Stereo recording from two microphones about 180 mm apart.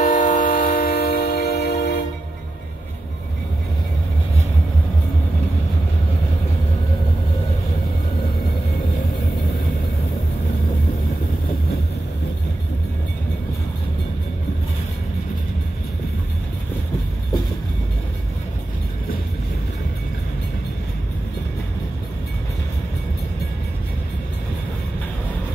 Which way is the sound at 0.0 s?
45° left (ahead or behind).